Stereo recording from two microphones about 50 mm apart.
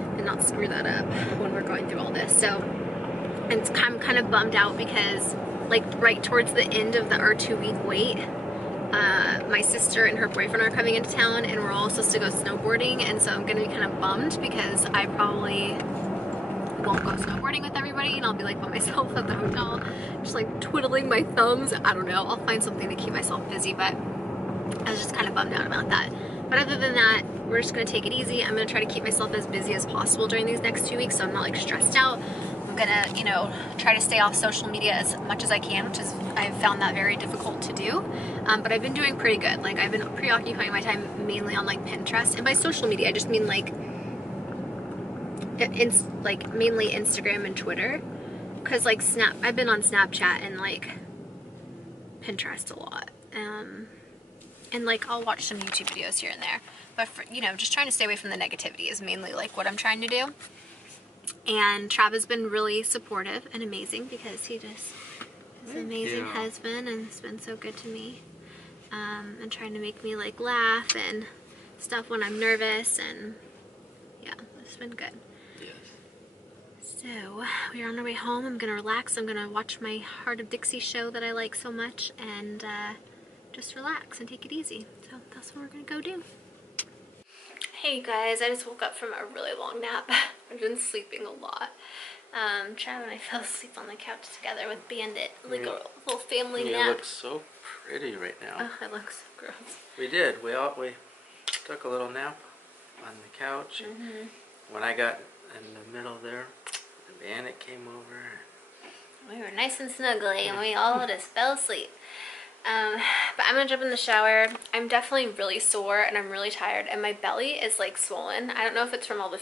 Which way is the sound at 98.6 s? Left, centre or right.
Centre.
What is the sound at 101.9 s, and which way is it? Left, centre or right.
Speech, centre.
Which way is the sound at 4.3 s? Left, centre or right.
Right.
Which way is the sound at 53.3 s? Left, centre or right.
Centre.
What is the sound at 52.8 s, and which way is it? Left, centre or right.
A woman's voice, right.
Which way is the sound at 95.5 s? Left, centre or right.
Centre.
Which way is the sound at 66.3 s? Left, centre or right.
Centre.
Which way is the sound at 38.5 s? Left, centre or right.
Centre.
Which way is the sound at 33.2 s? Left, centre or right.
Centre.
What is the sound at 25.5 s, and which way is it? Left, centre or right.
A woman's voice, centre.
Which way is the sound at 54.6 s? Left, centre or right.
Centre.